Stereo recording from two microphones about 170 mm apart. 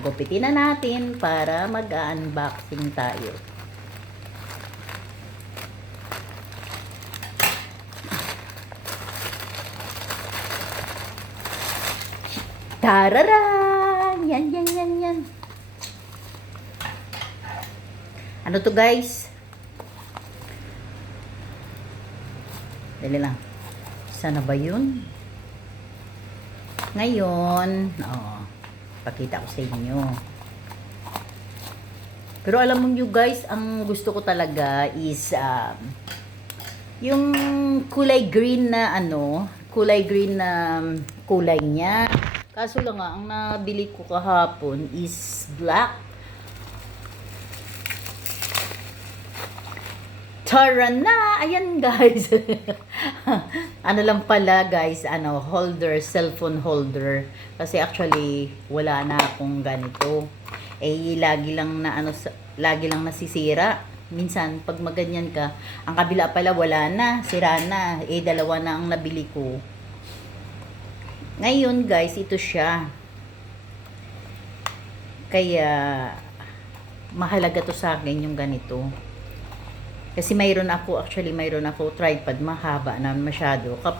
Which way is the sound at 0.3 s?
10° left (ahead or behind).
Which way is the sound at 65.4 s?
10° left (ahead or behind).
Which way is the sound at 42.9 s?
30° left (ahead or behind).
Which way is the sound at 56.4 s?
25° left (ahead or behind).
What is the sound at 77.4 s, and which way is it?
A woman's voice, 10° left (ahead or behind).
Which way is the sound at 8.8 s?
10° left (ahead or behind).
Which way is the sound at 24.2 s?
10° left (ahead or behind).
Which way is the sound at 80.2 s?
5° left (ahead or behind).